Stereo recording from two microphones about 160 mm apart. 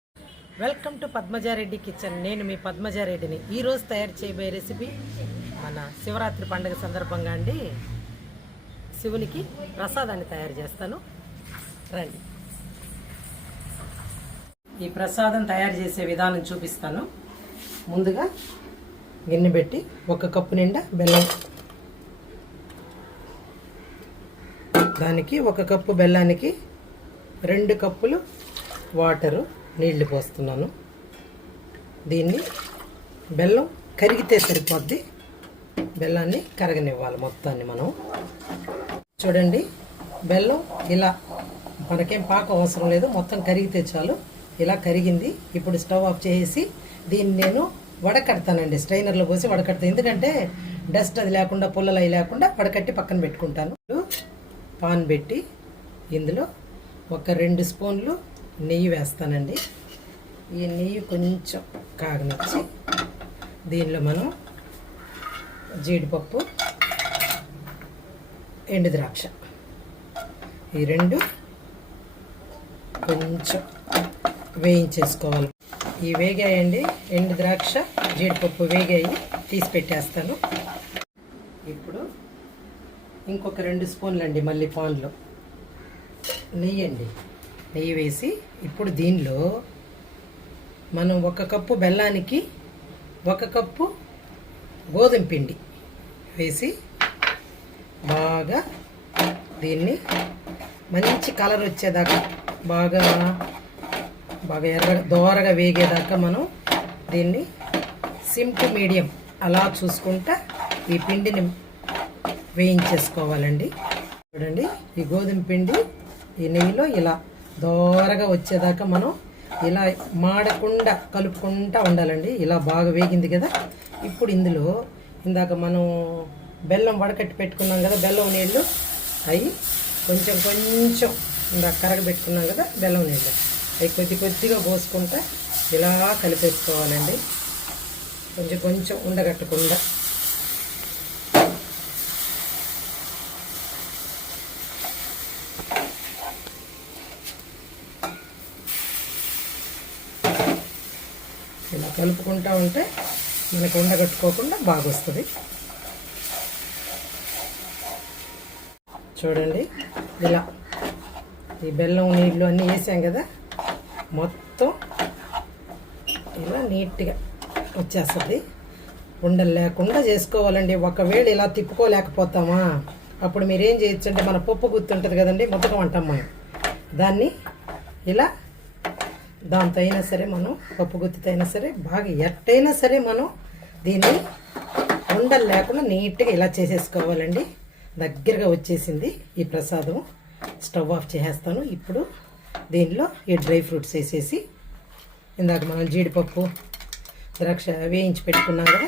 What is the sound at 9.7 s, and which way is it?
A woman's voice, 10° right (ahead or behind).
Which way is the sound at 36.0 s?
70° left (ahead or behind).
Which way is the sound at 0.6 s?
5° right (ahead or behind).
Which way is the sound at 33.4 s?
60° left (ahead or behind).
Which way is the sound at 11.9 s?
5° right (ahead or behind).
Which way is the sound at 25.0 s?
90° left.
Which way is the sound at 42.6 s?
60° left (ahead or behind).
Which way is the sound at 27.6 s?
55° left (ahead or behind).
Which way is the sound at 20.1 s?
40° left (ahead or behind).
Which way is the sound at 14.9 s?
Centre (ahead or behind).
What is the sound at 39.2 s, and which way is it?
Speech, 65° left (ahead or behind).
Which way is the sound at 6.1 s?
5° right (ahead or behind).